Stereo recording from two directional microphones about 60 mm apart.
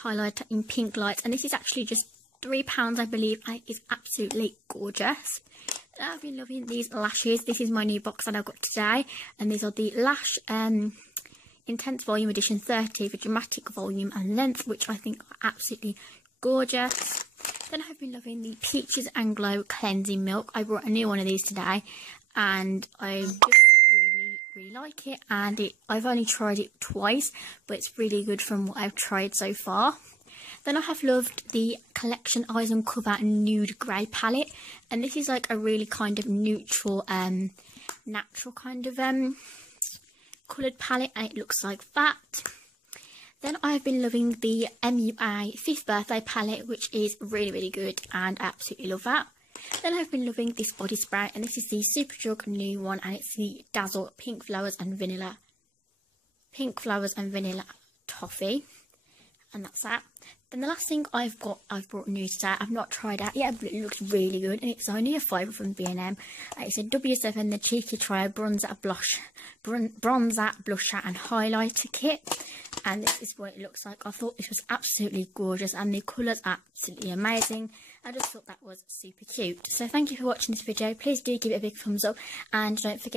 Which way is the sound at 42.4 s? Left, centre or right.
Left.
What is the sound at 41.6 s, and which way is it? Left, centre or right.
Speech, centre.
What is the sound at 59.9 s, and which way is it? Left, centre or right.
A woman's voice, left.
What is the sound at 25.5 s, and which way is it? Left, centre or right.
Speech, left.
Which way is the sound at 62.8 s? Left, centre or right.
Left.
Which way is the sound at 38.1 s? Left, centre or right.
Left.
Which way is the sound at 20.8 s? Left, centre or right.
Left.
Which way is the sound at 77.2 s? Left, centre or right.
Left.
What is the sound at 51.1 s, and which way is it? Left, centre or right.
Speech, centre.